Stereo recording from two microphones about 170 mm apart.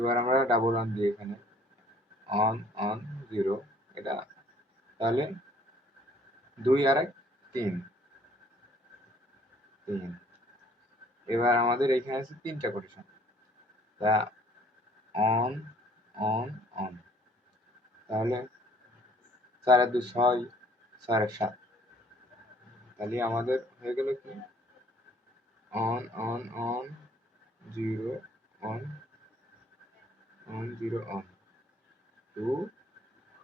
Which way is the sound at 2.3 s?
30° right (ahead or behind).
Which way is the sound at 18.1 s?
25° right (ahead or behind).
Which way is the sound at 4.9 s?
35° right (ahead or behind).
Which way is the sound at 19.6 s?
30° right (ahead or behind).